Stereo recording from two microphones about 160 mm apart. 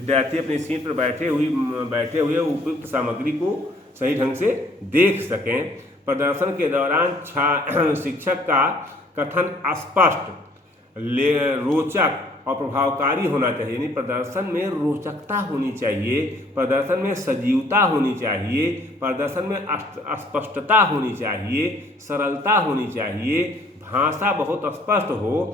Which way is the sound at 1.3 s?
15° right (ahead or behind).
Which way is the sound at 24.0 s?
15° right (ahead or behind).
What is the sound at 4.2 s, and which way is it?
A man's voice, 15° right (ahead or behind).